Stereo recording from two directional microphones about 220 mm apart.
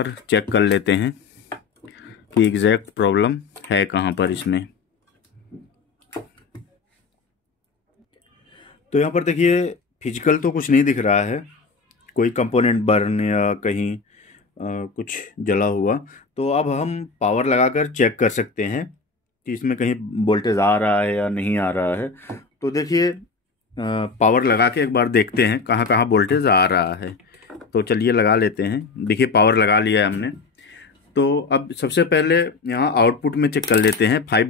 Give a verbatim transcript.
Check कर लेते हैं कि एग्जैक्ट प्रॉब्लम है कहाँ पर इसमें। तो यहाँ पर देखिए फिजिकल तो कुछ नहीं दिख रहा है, कोई कंपोनेंट बर्न या कहीं आ, कुछ जला हुआ। तो अब हम पावर लगाकर चेक कर सकते हैं कि इसमें कहीं वोल्टेज आ रहा है या नहीं आ रहा है। तो देखिए पावर लगा के एक बार देखते हैं कहाँ कहाँ वोल्टेज आ रहा है। तो चलिए लगा लेते हैं। देखिए पावर लगा लिया है हमने। तो अब सबसे पहले यहाँ आउटपुट में चेक कर लेते हैं। फाइव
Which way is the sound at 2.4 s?
55° left (ahead or behind).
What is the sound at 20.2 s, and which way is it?
Speech, 20° left (ahead or behind).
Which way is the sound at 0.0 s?
55° left (ahead or behind).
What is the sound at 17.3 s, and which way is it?
Speech, 30° left (ahead or behind).